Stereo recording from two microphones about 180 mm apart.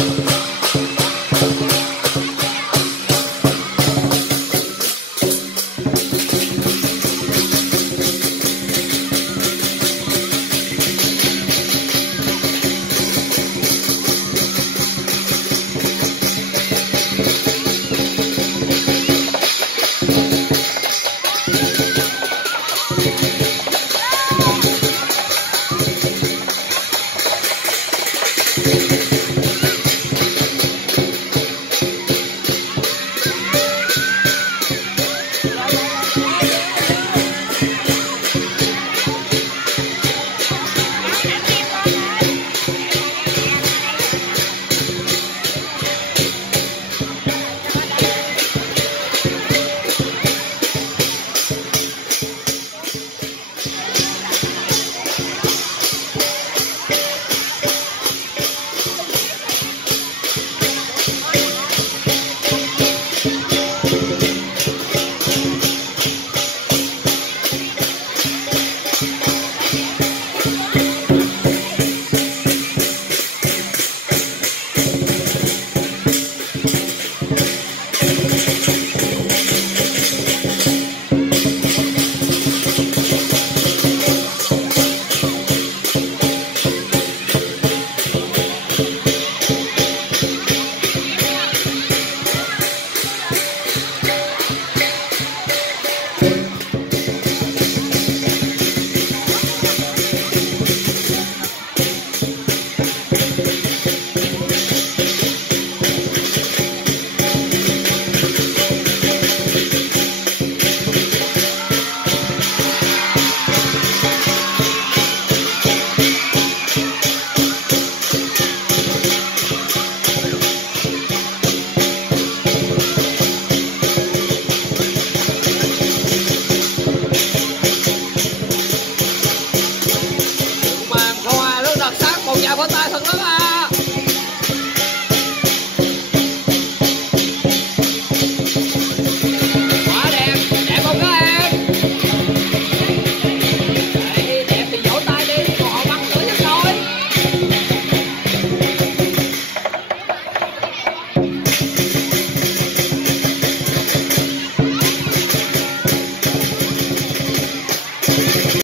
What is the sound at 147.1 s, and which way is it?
Music, 40° right (ahead or behind).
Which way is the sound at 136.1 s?
40° right (ahead or behind).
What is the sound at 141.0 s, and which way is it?
Music, 5° right (ahead or behind).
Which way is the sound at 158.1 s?
40° right (ahead or behind).